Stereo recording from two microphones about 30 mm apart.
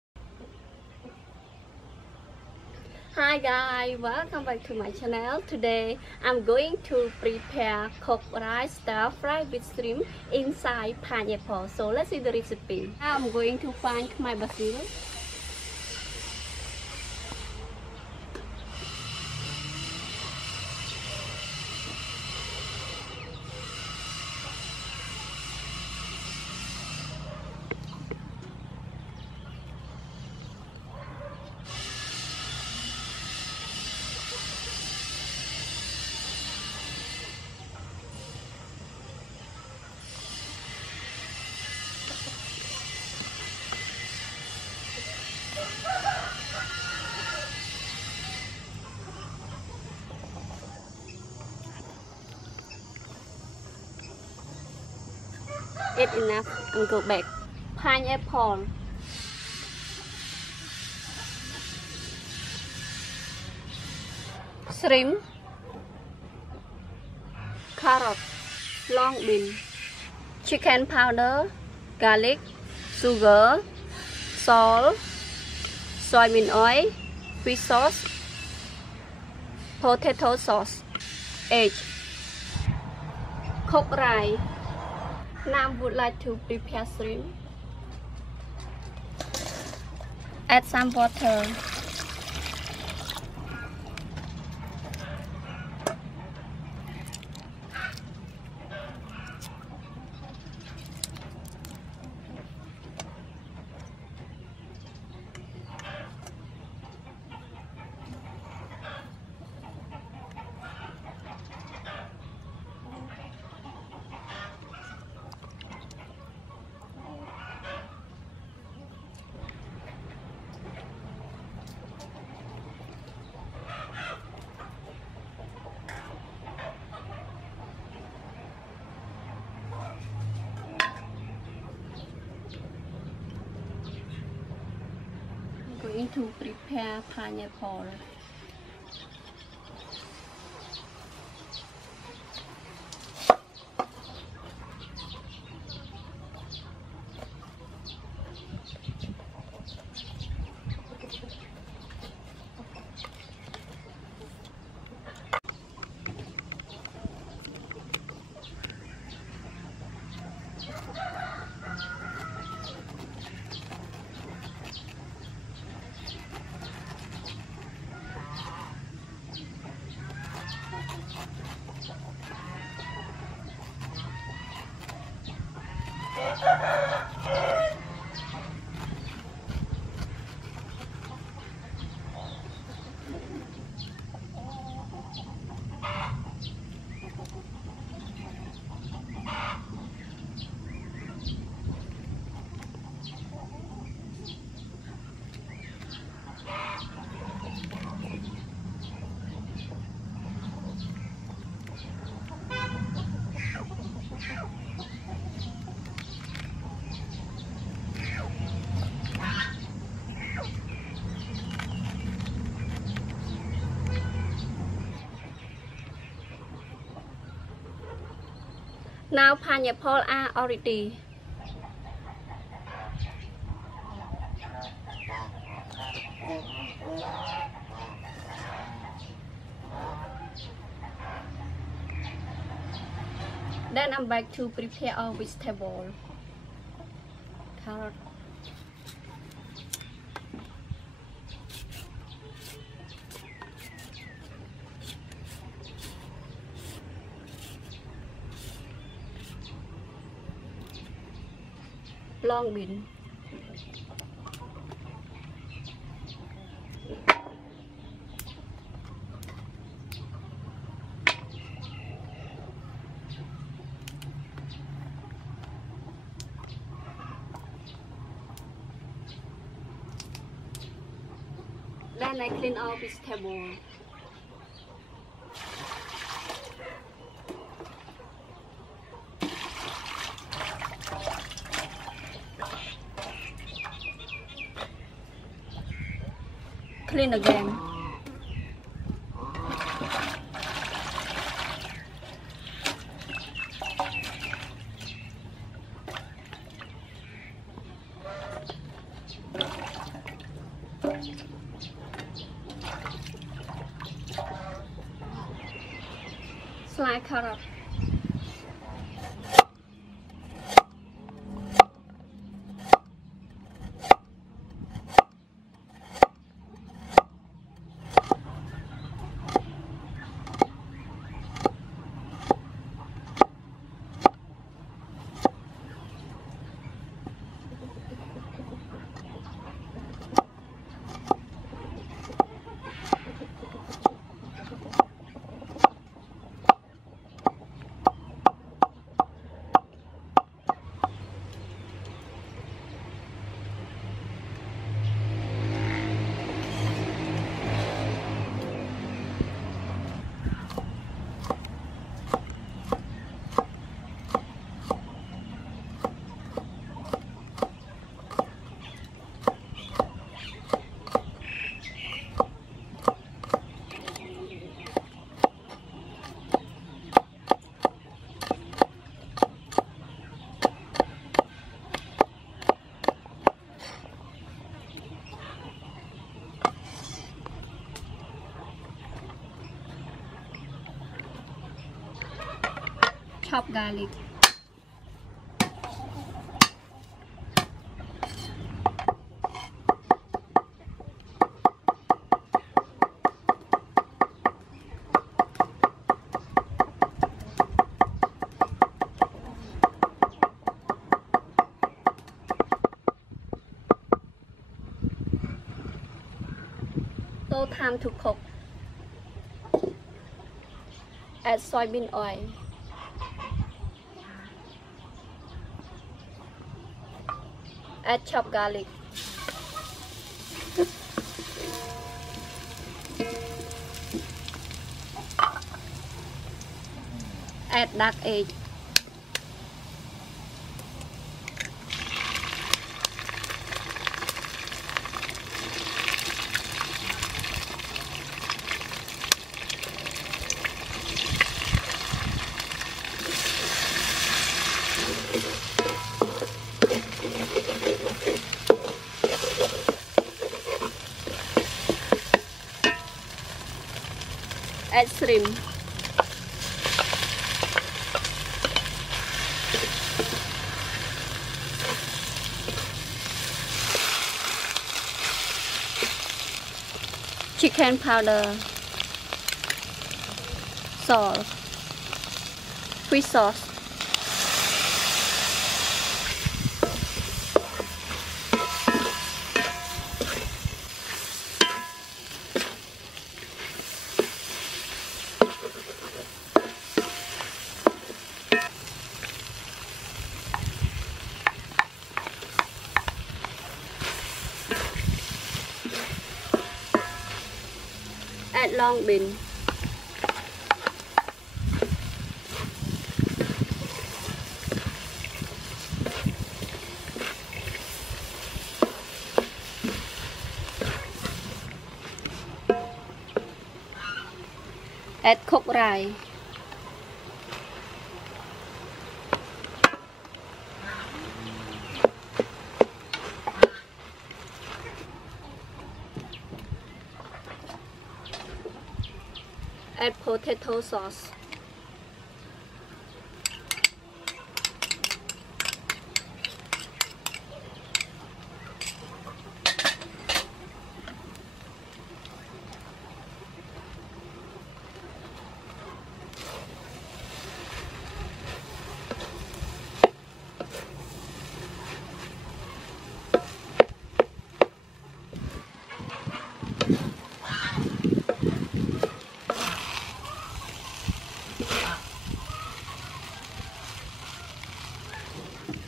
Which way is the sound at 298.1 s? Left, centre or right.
Centre.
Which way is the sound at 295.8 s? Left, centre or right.
Centre.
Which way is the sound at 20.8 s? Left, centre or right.
Centre.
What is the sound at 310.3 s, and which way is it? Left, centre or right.
Chopping, centre.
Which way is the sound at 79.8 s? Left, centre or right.
Left.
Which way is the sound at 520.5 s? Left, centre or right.
Centre.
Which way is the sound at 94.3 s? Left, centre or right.
Left.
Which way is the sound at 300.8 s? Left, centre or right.
Centre.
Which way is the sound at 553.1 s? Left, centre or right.
Centre.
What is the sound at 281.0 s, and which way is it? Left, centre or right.
Drip, centre.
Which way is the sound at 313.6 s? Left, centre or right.
Centre.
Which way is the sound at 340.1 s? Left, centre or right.
Centre.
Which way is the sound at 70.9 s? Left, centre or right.
Left.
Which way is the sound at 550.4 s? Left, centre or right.
Centre.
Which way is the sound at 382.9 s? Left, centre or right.
Centre.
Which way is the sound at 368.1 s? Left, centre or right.
Centre.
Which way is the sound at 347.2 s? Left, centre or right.
Centre.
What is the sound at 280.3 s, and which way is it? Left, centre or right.
Trickle, right.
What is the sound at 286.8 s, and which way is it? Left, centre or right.
Livestock, centre.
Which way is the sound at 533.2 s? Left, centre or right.
Centre.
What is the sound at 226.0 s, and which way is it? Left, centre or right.
Chicken, centre.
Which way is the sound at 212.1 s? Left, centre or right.
Centre.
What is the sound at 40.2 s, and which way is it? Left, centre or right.
Music, left.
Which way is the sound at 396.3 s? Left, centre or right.
Centre.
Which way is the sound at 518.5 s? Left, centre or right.
Centre.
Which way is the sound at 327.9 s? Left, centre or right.
Centre.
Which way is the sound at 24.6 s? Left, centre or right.
Left.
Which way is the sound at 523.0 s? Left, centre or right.
Centre.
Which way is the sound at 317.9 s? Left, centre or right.
Centre.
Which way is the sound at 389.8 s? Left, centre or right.
Centre.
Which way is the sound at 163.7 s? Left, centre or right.
Centre.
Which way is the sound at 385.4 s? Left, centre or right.
Centre.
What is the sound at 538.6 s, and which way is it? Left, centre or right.
Chicken, centre.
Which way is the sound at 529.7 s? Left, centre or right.
Centre.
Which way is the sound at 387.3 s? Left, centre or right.
Centre.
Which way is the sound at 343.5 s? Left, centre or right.
Centre.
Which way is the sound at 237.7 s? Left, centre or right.
Centre.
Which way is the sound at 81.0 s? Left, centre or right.
Centre.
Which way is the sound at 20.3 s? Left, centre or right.
Centre.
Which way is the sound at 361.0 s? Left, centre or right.
Centre.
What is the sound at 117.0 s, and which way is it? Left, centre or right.
Chicken, centre.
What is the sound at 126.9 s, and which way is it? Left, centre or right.
Chicken, centre.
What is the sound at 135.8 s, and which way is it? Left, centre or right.
A woman's voice, centre.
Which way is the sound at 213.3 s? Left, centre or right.
Centre.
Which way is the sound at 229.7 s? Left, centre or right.
Centre.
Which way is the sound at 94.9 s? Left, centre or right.
Centre.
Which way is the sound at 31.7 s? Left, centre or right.
Centre.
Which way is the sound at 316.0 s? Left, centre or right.
Centre.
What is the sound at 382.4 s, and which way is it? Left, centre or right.
Tick-tock, left.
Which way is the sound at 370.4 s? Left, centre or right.
Centre.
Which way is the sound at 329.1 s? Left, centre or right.
Centre.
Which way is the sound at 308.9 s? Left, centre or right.
Centre.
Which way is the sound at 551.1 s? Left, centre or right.
Centre.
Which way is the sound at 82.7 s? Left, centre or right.
Centre.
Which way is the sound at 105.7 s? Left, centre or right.
Centre.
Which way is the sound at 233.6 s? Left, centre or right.
Centre.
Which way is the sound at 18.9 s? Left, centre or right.
Left.